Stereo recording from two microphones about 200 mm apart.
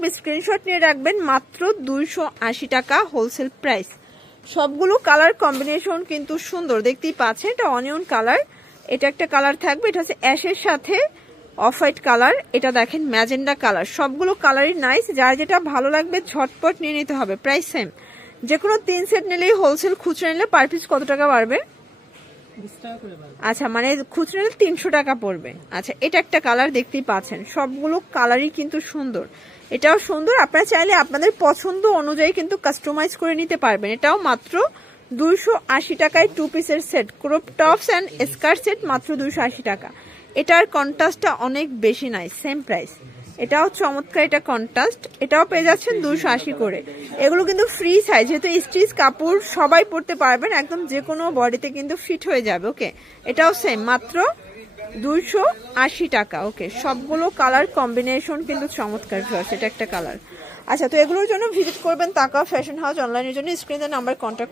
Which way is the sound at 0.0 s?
10° right (ahead or behind).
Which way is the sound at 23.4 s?
10° right (ahead or behind).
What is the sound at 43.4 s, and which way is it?
Speech, 10° right (ahead or behind).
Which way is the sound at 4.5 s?
25° right (ahead or behind).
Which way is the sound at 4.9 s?
10° right (ahead or behind).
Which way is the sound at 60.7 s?
15° right (ahead or behind).